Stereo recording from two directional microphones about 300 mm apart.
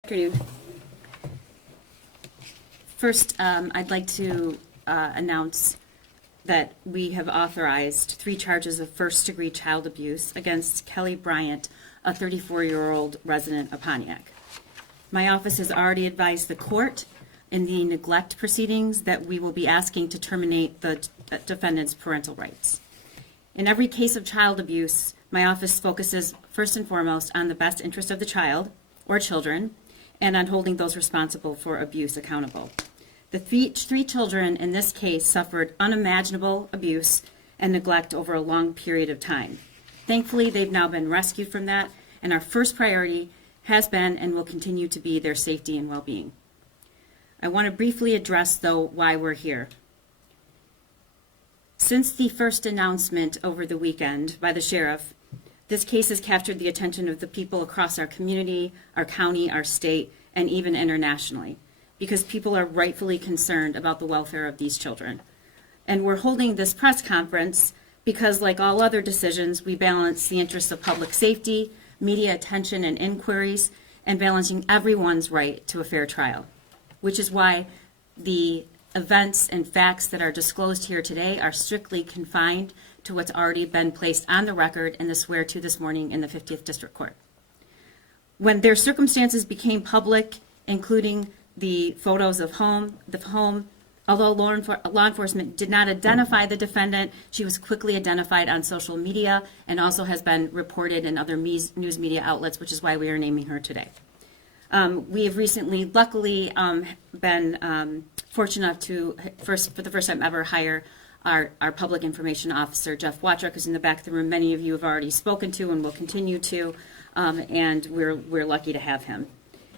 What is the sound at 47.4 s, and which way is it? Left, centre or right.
A woman's voice, right.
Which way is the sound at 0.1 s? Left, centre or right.
Right.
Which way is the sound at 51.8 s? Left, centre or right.
Right.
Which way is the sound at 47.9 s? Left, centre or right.
Right.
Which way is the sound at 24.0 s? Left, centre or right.
Right.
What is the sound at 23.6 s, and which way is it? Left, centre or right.
Speech, right.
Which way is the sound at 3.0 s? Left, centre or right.
Right.